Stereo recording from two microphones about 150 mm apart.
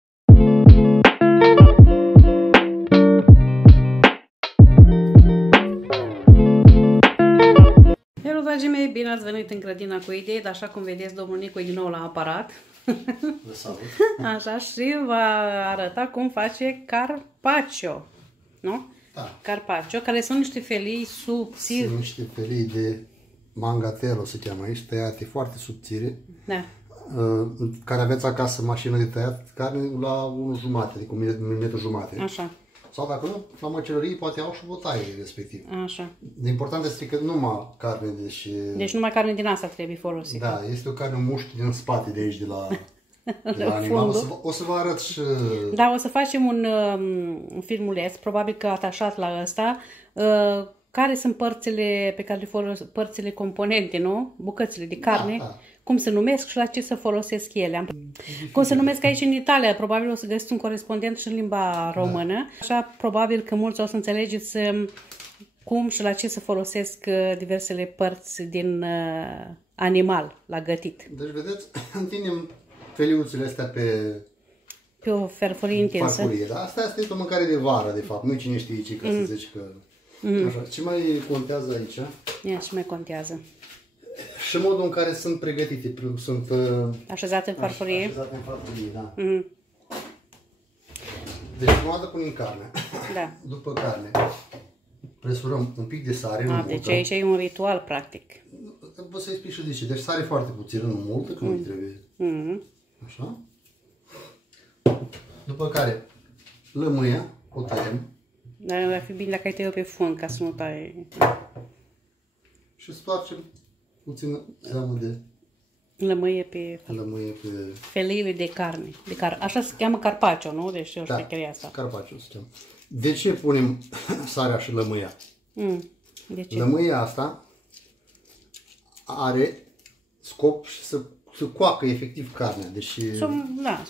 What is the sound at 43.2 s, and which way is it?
Speech, 5° right (ahead or behind).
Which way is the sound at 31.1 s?
15° left (ahead or behind).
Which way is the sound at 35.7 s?
Centre (ahead or behind).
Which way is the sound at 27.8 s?
10° left (ahead or behind).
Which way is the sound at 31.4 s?
5° left (ahead or behind).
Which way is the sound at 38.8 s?
5° right (ahead or behind).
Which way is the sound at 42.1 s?
15° right (ahead or behind).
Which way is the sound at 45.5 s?
5° right (ahead or behind).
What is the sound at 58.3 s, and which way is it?
Speech, 20° right (ahead or behind).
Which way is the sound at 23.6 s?
10° left (ahead or behind).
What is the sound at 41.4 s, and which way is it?
Speech, 10° left (ahead or behind).